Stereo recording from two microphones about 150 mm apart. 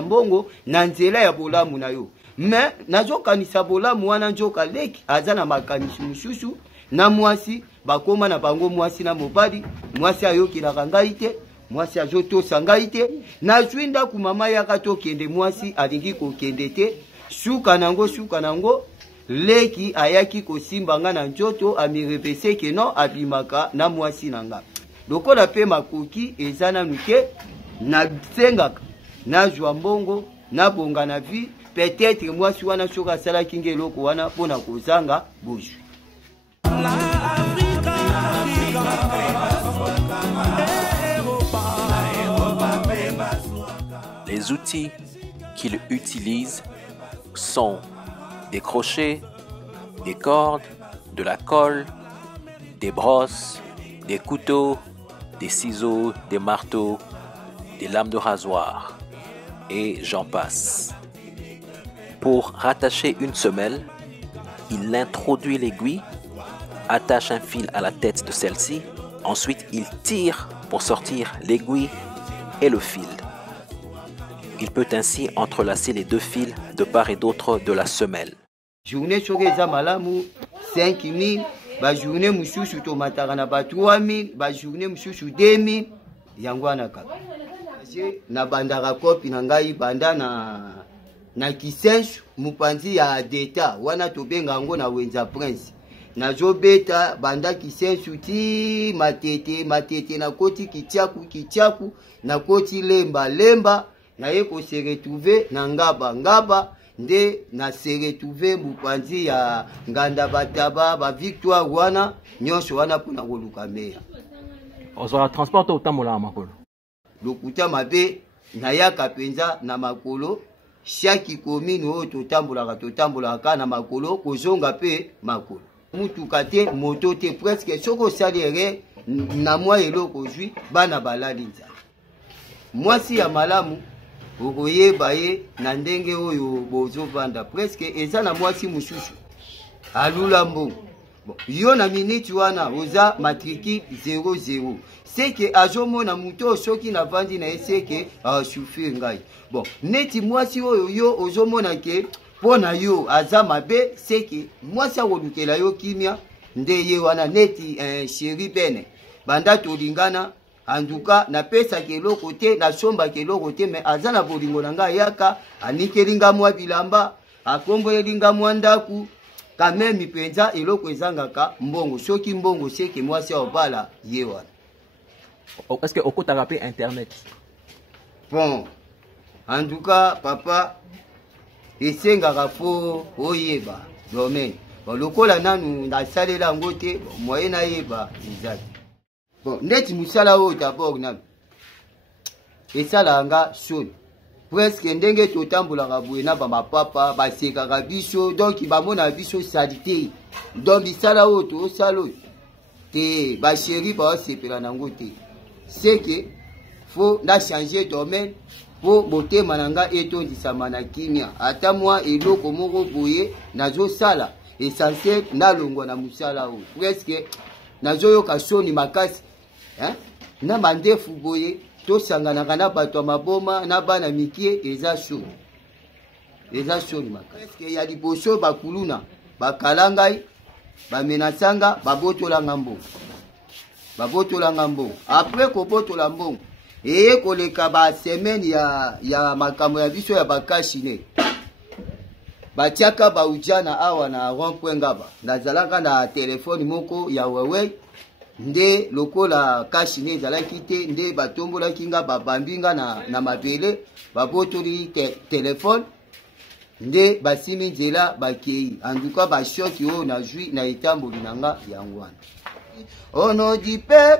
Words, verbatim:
mbongo na nzela ya bolamu na yo. Mais nazokanisa bolamu wana njoka leki azana makanisi mususu na mwasi bakoma na bango mwasi na mobali mwasi ayokilaka ngai te mwasi azotosa ngai te nazwinda ku mama yaka tokende mwasi alingi kokende te suka nango suka nango leki ayaki kosimba nga na njoto amirepese ke no abimaka na mwasi nanga lokola pe makoki ezana nuke na sengaka na jwa mbongo na bonga na vie peut-être mwasi wana soka sala kinge loko wana pona kozanga bouche Les outils qu'il utilise sont des crochets, des cordes, de la colle, des brosses, des couteaux, des ciseaux, des marteaux, des lames de rasoir, et j'en passe. Pour rattacher une semelle, il introduit l'aiguille, attache un fil à la tête de celle-ci, ensuite il tire pour sortir l'aiguille et le fil. Il peut ainsi entrelacer les deux fils de part et d'autre de la semelle. Journée sur les amalamu cinq mille, ba journée mususu tomatara ba trois mille, ba journée mususu deux mille, yangwana ka. Na bandara kopi na ngai banda na na kisensu mupanzi ya deta wana tobenga ngo na wenza prince. Na jobeta banda kisensu ti matete matete na koti kichaku kichaku na koti lemba lemba na yeko se retrouver na ngaba ngaba nde na se retrouver mupanzi ya nganda bataba ba victoire wana nyonso wana pona koluka meya. Ozo transporter utamola makolo. Lokuta mabe na yaka penza na makolo shaki komini o totambola totambola ka na makolo kozonga pe makolo. Mutuka te moto te presque soko salere na mwa eloko jui bana balali nza. Mwasi ya malamu okoye baye na ndenge oyo bozo vanda presque eza na mwasi mususu alula mbongo. Bon, yo na minute wana oza matriki zéro zéro. C'est que ajomo na muto soki na vandi na eseke a souffrir ngai. Bon, neti mwasi oyo yo ozomo na ke pona yo aza mabe c'est que mwasi akolukela yo kimia nde ye wana neti eh, chéri bene. Banda tolingana anduka na pesa kelo kote na somba kelo kote me azana bolingo nanga yaka anikelinga mwa bilamba akombo elinga mwandaku kame mipenza eloko ezangaka mbongo soki mbongo seke mwasi obala ye wana. Est-ce que oko tarape internet? Bon, en tout cas papa esengaka fo oyeba domaine. Bon lokola nanu na salela ngote moye na yeba exact. Bon, neti musala o d'abord na. Esala nga son. Presque ndenge totambola kabwe na ba mapapa ba seka biso donc ba mona biso salité. Donc bisala o to salo. Te ba chéri ba sepela na ngote. C'est que faut na changer domaine pour boter mananga eto ndisama na kimia. Ata moi eloko moko boye nazo sala essentiel na longo na musala o. Presque nazo yo kasoni makasi. Hein? Na mandefu boye to sangana kana bato maboma na bana mikie eza sho. Eza sho makasi. Presque ya liboso bakuluna bakalangai ba menasanga babotola ngambo. Babotola ngambo. Après ko botola mbongo. Eye koleka ba semaine ya ya makambo ya biso ya bakashine. Batiaka ba ujana awa na rond-point ngaba. Nazalaka na telefone moko ya Huawei. Nde lokola kashine zalaki te nde batombola kinga babambinga na na mabele babotoli te, telefone nde basimi nzela bakei anduka ba shoki o na jui na etamboli nanga yangwana. On ne dit pas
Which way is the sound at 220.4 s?
25° left (ahead or behind).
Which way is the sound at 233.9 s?
30° left (ahead or behind).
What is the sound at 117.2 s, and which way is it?
Speech, 20° left (ahead or behind).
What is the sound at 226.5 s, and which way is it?
Speech, 25° left (ahead or behind).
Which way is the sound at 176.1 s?
20° right (ahead or behind).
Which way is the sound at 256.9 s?
30° left (ahead or behind).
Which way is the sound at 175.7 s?
20° right (ahead or behind).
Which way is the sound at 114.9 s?
15° right (ahead or behind).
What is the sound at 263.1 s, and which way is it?
Speech, 25° left (ahead or behind).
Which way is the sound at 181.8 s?
20° left (ahead or behind).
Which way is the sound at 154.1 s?
25° left (ahead or behind).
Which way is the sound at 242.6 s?
30° left (ahead or behind).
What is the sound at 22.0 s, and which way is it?
A man's voice, 5° left (ahead or behind).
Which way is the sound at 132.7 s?
20° left (ahead or behind).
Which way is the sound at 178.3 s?
25° left (ahead or behind).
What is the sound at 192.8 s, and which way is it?
Speech, 25° left (ahead or behind).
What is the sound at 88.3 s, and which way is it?
A man's voice, 25° left (ahead or behind).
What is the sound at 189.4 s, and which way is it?
Speech, 25° left (ahead or behind).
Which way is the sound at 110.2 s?
20° left (ahead or behind).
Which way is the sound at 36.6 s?
Centre (ahead or behind).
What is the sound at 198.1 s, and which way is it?
Speech, 30° left (ahead or behind).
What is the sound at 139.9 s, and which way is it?
Speech, 20° left (ahead or behind).